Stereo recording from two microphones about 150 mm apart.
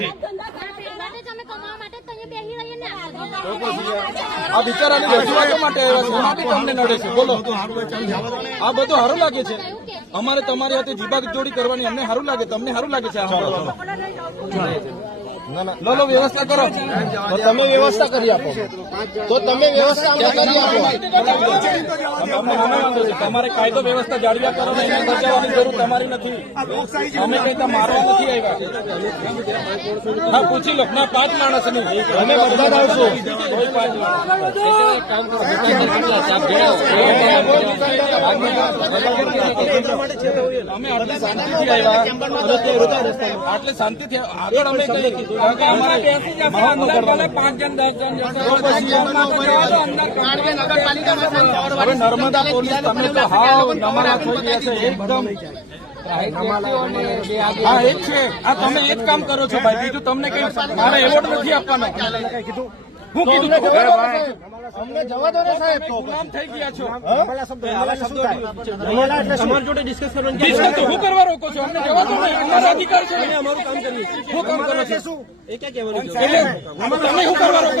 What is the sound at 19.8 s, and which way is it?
Speech, 30° left (ahead or behind).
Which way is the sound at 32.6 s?
50° left (ahead or behind).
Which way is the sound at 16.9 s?
10° left (ahead or behind).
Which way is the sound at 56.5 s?
30° right (ahead or behind).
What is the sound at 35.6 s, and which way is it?
Speech, 35° right (ahead or behind).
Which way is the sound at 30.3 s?
40° left (ahead or behind).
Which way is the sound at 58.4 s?
30° left (ahead or behind).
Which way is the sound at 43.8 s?
35° left (ahead or behind).